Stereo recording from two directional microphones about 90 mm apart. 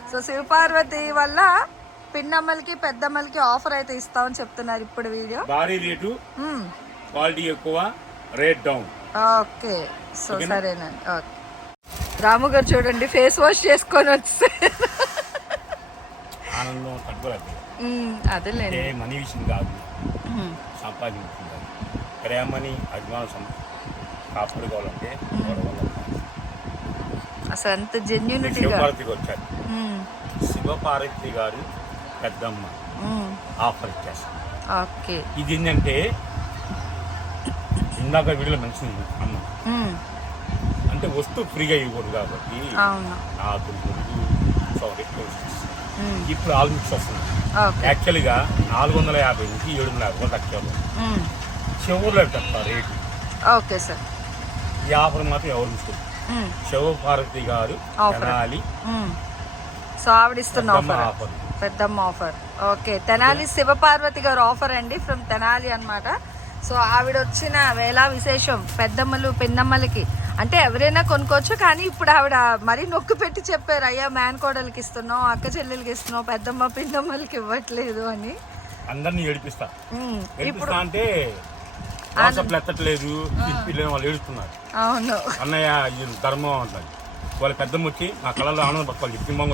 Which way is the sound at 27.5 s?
25° right (ahead or behind).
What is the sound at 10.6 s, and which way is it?
A woman's voice, 30° right (ahead or behind).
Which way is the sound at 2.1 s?
45° right (ahead or behind).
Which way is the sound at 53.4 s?
30° right (ahead or behind).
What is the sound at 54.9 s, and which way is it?
Speech, 20° right (ahead or behind).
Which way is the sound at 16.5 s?
15° right (ahead or behind).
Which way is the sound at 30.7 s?
10° right (ahead or behind).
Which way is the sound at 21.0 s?
10° right (ahead or behind).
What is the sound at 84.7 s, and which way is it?
Speech, 30° right (ahead or behind).